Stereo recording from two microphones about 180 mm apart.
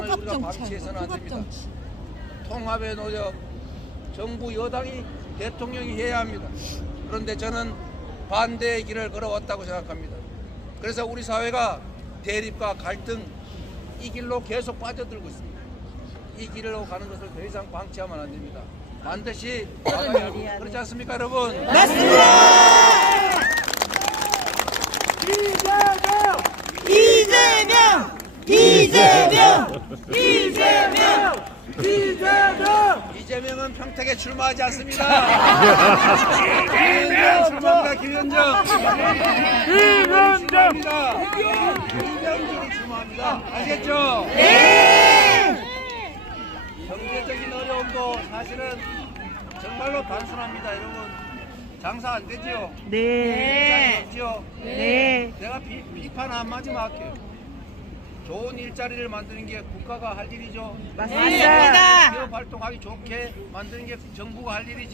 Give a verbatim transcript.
우리가 방치해서는 안 됩니다. 통합의 노력, 정부 여당이 대통령이 해야 합니다. 그런데 저는 반대의 길을 걸어왔다고 생각합니다. 그래서 우리 사회가 대립과 갈등, 이 길로 계속 빠져들고 있습니다. 이 길로 가는 것을 더 이상 방치하면 안 됩니다. 반드시 막아야 합니다. 그렇지 않습니까, 여러분? 맞습니다! 이재명! 이재명! 이재명! 이재명! 이재명은 평택에 출마하지 않습니다. 김현정 출마합니다. 김현정. 김현정. 이명진이 출마합니다. 아시겠죠? 네. 경제적인 어려움도 사실은 정말로 단순합니다, 여러분. 장사 안 되지요? 네. 일자리 없지요? 네. 내가 비, 비판 한마디만 할게요. 좋은 일자리를 만드는 게 국가가 할 일이죠. 맞습니다. 기업 활동하기 좋게 만드는 게 정부가 할 일이죠.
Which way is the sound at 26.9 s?
45° right (ahead or behind).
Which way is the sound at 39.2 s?
50° left (ahead or behind).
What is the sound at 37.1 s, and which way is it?
Speech, centre (ahead or behind).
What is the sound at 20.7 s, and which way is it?
Speech, 5° left (ahead or behind).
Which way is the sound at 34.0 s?
15° left (ahead or behind).